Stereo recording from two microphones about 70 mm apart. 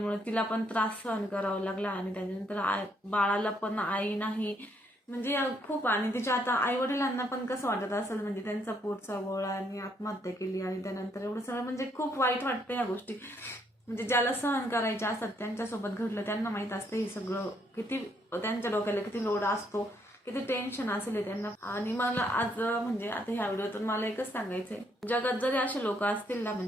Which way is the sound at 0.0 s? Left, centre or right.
Centre.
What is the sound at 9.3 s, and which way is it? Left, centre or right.
A woman's voice, left.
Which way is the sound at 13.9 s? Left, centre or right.
Left.